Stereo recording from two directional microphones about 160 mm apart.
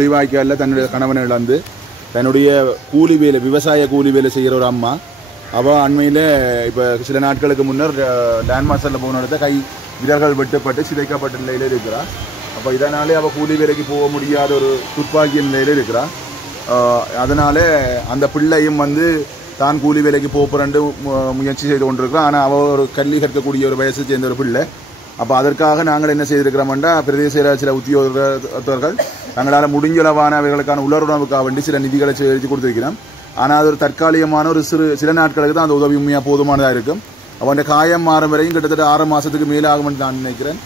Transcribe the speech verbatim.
வாய்க்காலில் தன்னுடைய கணவனை இழந்து தன்னுடைய கூலி வேலை விவசாய கூலி வேலை செய்கிற ஒரு அம்மா அவள் அண்மையில் இப்போ சில நாட்களுக்கு முன்னர் லேண்ட் மாஸ்டரில் போன இடத்த கை விரல்கள் வெட்டப்பட்டு சிதைக்கப்பட்ட நிலையில் இருக்கிறாள். அப்போ இதனாலே அவள் கூலி வேலைக்கு போக முடியாத ஒரு துர்ப்பாக்கிய நிலையில் இருக்கிறாள். அதனால அந்த பிள்ளையும் வந்து தான் கூலி வேலைக்கு போகிறண்டு முயற்சி செய்து கொண்டிருக்கிறோம். ஆனால் அவள் ஒரு கல்வி கற்கக்கூடிய ஒரு வயசை சேர்ந்த ஒரு பிள்ளை. அப்போ அதற்காக நாங்கள் என்ன செய்திருக்கிறோம்னா பிரதேச சில உத்தியோகத்தர்கள் தங்களால் முடிஞ்சளவான அவைகளுக்கான உலருணவுக்காக வேண்டி சில நிதிகளை சேகரித்து கொடுத்துருக்கிறோம். ஆனால் அது ஒரு தற்காலிகமான ஒரு சிறு சில நாட்களுக்கு தான் அந்த உதவி உண்மையாக போதுமானதாக இருக்கும். அவனுடைய காயம் மாறும் வரையும் கிட்டத்தட்ட ஆறு மாதத்துக்கு மேலே ஆகும் என்று நான் நினைக்கிறேன்.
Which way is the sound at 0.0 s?
20° right (ahead or behind).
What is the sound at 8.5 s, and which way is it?
Speech, 5° right (ahead or behind).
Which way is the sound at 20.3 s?
25° left (ahead or behind).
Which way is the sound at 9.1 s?
30° left (ahead or behind).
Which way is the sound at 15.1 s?
25° left (ahead or behind).